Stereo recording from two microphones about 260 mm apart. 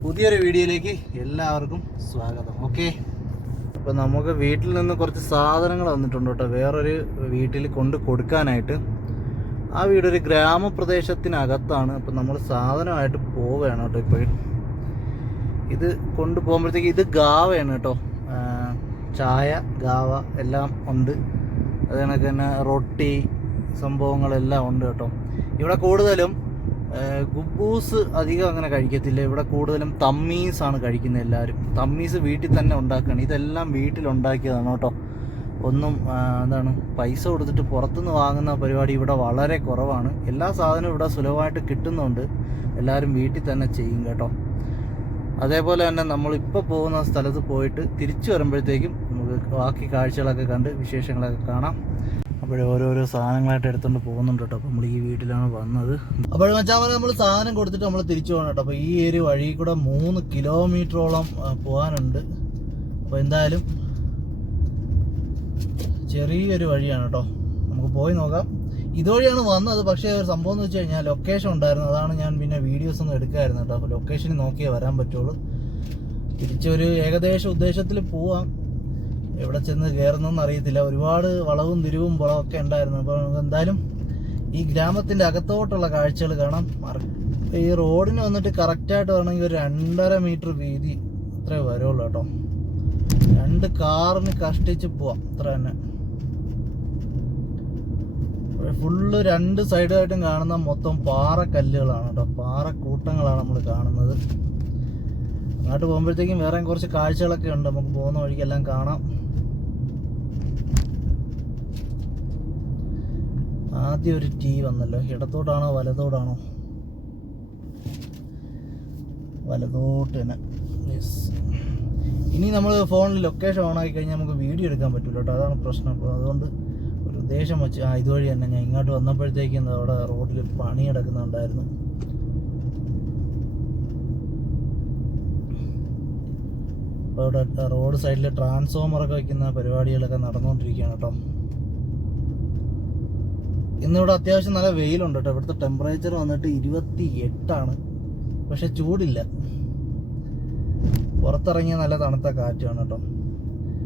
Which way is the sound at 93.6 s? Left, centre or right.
Centre.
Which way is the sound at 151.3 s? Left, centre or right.
Right.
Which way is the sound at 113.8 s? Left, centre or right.
Right.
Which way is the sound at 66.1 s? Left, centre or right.
Centre.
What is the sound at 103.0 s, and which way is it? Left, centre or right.
Speech, right.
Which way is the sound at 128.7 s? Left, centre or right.
Right.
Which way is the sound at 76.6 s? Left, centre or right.
Right.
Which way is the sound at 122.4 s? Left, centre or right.
Centre.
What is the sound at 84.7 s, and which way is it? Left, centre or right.
Speech, right.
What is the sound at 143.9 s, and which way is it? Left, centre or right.
Speech, right.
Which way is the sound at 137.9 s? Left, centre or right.
Centre.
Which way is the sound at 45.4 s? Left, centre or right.
Centre.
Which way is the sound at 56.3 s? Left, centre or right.
Right.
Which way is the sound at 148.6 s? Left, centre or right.
Centre.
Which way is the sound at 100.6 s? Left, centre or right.
Centre.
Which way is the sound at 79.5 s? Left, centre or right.
Right.